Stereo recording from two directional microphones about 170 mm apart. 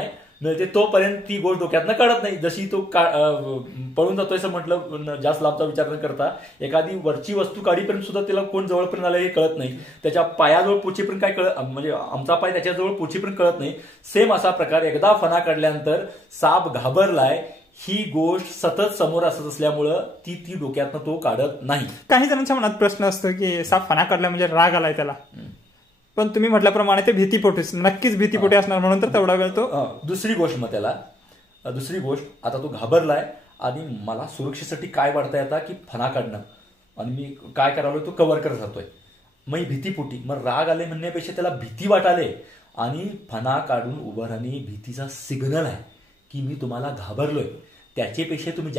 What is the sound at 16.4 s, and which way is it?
Speech, 15° left (ahead or behind).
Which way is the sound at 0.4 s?
5° left (ahead or behind).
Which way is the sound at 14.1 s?
10° left (ahead or behind).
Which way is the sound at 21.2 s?
10° left (ahead or behind).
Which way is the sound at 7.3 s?
5° left (ahead or behind).